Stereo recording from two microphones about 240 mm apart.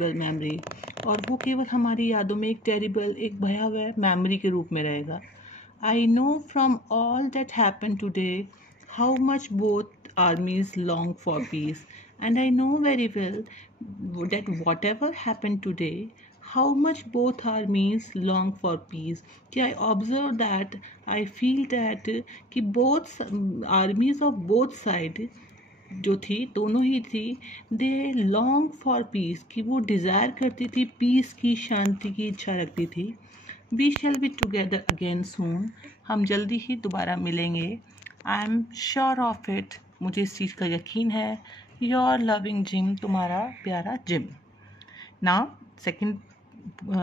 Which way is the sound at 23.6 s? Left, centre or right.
Left.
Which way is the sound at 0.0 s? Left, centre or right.
Left.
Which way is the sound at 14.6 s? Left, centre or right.
Left.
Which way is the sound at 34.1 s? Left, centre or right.
Left.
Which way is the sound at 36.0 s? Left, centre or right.
Centre.